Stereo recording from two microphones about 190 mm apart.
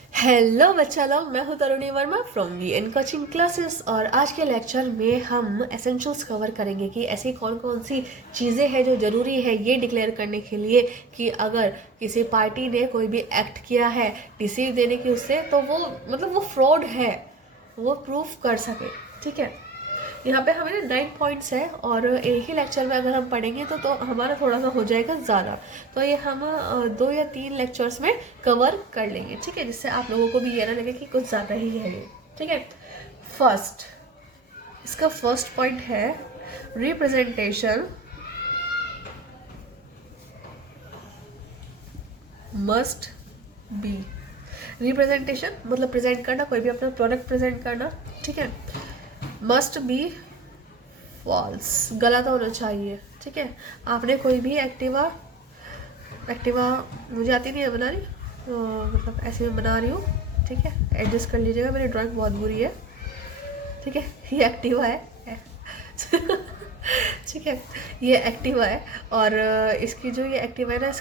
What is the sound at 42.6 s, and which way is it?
A woman's voice, 55° right (ahead or behind).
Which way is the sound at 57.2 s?
45° right (ahead or behind).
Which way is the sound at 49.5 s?
50° right (ahead or behind).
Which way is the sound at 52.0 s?
45° right (ahead or behind).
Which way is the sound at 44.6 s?
55° right (ahead or behind).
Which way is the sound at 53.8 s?
45° right (ahead or behind).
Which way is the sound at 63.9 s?
50° right (ahead or behind).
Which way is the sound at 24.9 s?
40° right (ahead or behind).